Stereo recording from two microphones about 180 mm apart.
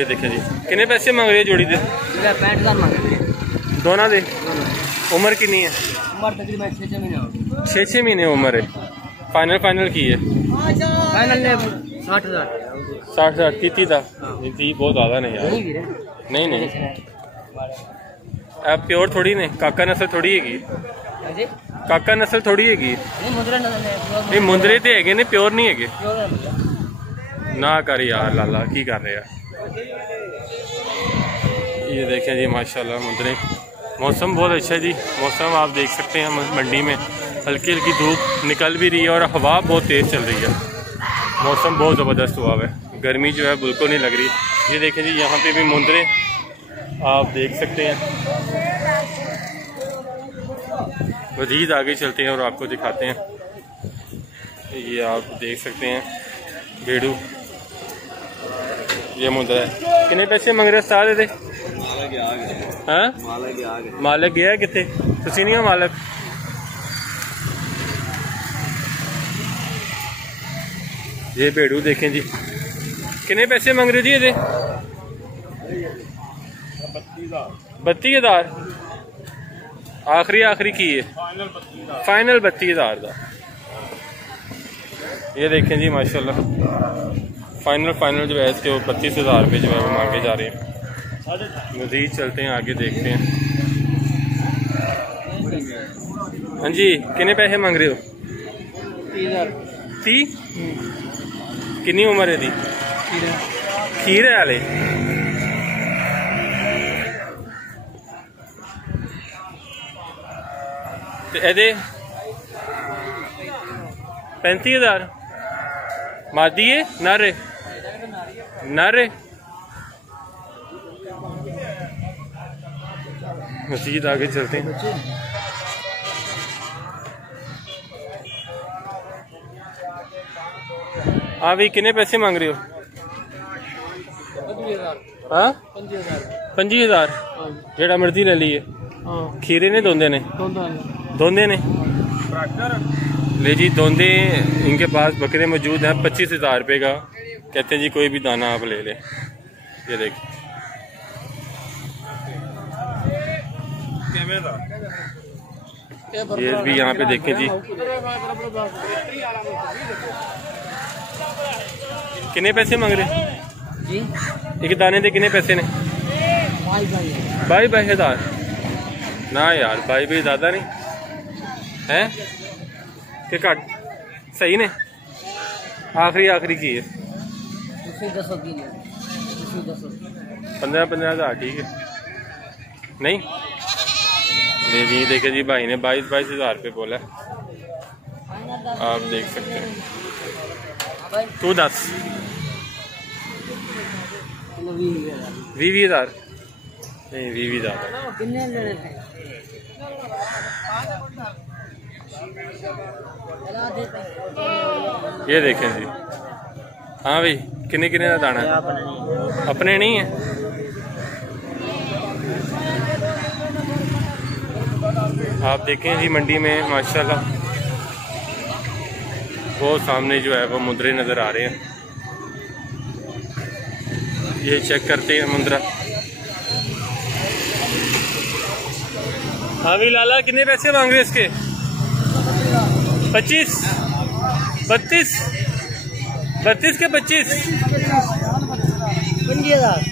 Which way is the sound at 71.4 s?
10° left (ahead or behind).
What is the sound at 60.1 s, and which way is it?
Speech, 20° left (ahead or behind).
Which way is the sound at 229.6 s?
40° left (ahead or behind).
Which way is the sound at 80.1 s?
5° left (ahead or behind).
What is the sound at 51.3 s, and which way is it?
A man's voice, 15° left (ahead or behind).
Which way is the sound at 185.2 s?
5° left (ahead or behind).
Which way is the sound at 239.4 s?
55° left (ahead or behind).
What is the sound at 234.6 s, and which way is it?
Speech, 5° left (ahead or behind).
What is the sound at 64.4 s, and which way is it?
A man's voice, 15° left (ahead or behind).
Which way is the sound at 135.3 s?
20° left (ahead or behind).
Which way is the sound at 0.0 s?
5° left (ahead or behind).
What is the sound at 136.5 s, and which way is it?
A man's voice, 30° left (ahead or behind).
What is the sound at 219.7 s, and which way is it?
Speech, 5° left (ahead or behind).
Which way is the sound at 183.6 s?
35° left (ahead or behind).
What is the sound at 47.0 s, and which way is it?
Speech, 10° right (ahead or behind).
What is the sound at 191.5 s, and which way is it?
A man's voice, 10° left (ahead or behind).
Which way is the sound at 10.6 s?
70° left (ahead or behind).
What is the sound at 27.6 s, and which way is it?
Speech, 5° left (ahead or behind).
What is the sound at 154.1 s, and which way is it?
Speech, 50° left (ahead or behind).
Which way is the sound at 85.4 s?
5° right (ahead or behind).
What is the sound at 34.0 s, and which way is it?
Speech, 5° left (ahead or behind).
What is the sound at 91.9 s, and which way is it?
Speech, 15° left (ahead or behind).